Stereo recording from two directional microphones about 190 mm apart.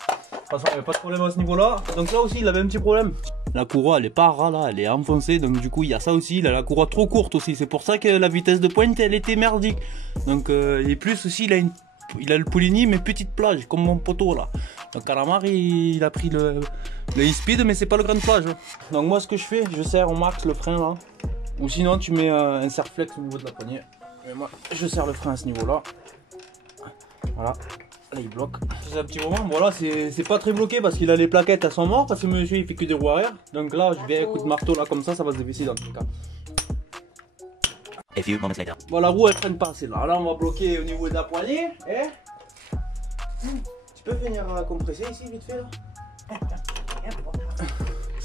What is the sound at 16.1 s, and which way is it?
Speech, 55° right (ahead or behind).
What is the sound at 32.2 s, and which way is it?
Speech, 30° right (ahead or behind).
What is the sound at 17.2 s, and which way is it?
Speech, 60° right (ahead or behind).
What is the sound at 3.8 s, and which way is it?
Speech, 35° right (ahead or behind).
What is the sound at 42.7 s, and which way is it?
Music, centre (ahead or behind).